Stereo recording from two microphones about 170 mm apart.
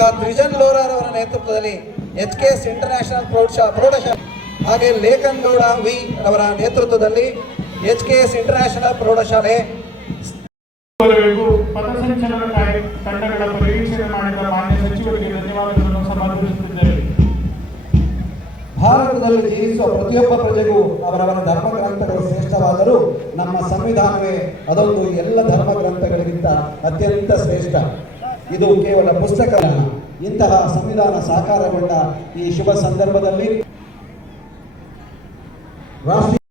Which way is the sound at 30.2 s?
50° left (ahead or behind).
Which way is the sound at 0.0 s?
75° right (ahead or behind).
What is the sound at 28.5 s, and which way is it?
A man's voice, 55° left (ahead or behind).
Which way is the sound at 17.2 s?
45° right (ahead or behind).